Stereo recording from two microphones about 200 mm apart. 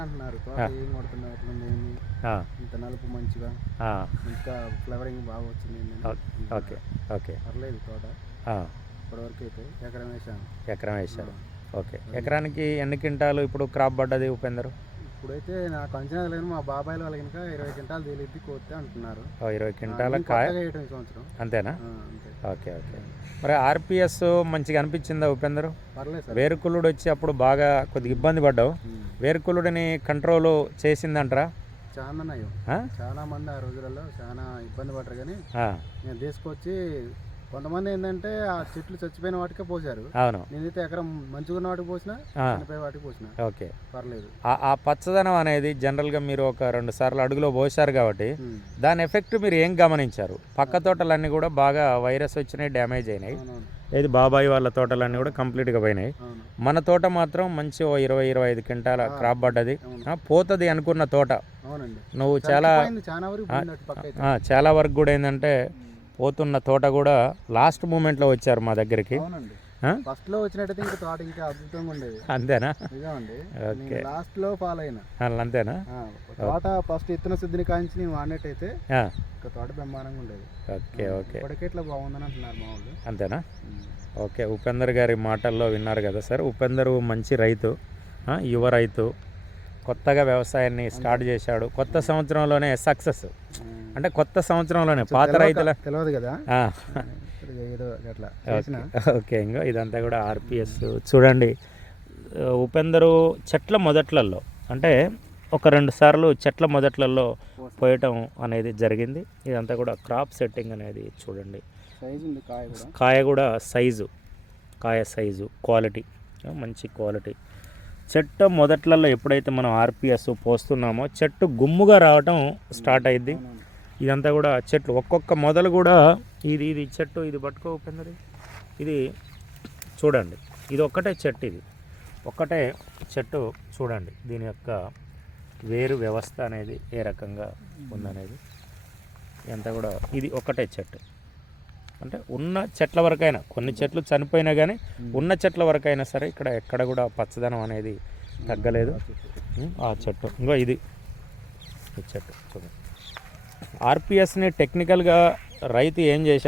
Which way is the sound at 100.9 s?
15° left (ahead or behind).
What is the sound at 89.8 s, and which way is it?
Speech, centre (ahead or behind).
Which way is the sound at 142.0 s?
Centre (ahead or behind).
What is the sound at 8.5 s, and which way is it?
Speech, 5° left (ahead or behind).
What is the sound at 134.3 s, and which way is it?
Speech, 5° right (ahead or behind).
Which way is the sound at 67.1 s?
Centre (ahead or behind).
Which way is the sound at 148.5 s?
10° left (ahead or behind).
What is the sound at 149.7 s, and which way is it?
Speech, 30° left (ahead or behind).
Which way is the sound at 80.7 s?
Centre (ahead or behind).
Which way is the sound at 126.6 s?
Centre (ahead or behind).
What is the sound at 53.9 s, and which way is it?
A man's voice, 20° left (ahead or behind).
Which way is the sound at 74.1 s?
15° left (ahead or behind).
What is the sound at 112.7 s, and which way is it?
Speech, centre (ahead or behind).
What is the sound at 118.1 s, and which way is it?
A man's voice, 10° left (ahead or behind).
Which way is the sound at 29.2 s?
Centre (ahead or behind).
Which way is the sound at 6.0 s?
Centre (ahead or behind).